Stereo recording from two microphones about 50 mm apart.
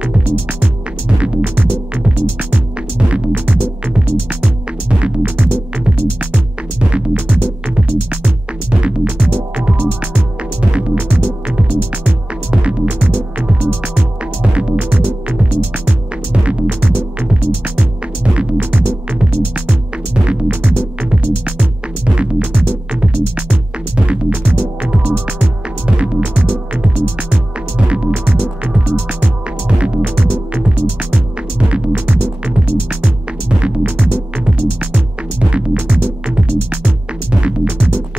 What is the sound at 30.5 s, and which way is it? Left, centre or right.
Music, right.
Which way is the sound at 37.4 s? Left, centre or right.
Right.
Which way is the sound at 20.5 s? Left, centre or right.
Right.